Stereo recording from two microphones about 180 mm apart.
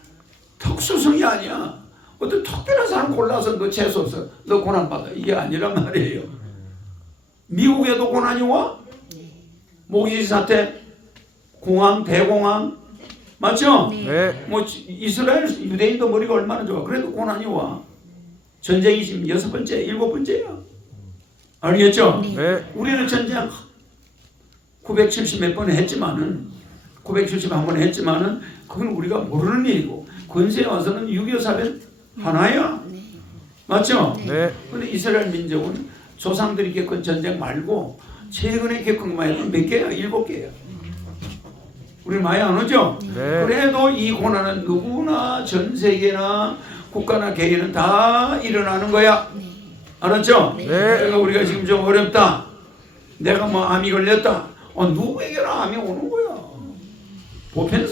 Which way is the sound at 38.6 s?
10° right (ahead or behind).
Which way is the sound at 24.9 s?
10° right (ahead or behind).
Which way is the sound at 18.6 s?
10° right (ahead or behind).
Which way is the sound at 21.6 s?
10° right (ahead or behind).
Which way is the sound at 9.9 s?
10° right (ahead or behind).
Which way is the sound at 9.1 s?
70° right (ahead or behind).